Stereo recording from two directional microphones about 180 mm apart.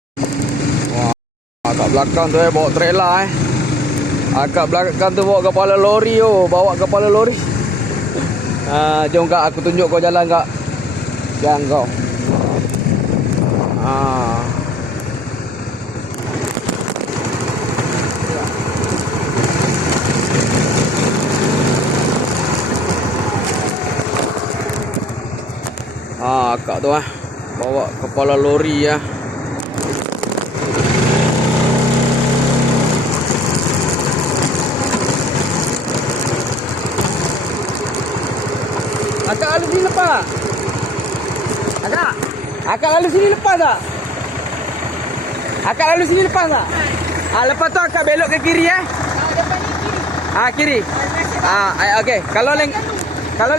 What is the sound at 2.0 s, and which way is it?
Speech, 15° right (ahead or behind).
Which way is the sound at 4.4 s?
10° right (ahead or behind).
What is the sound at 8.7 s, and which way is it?
Speech, 5° right (ahead or behind).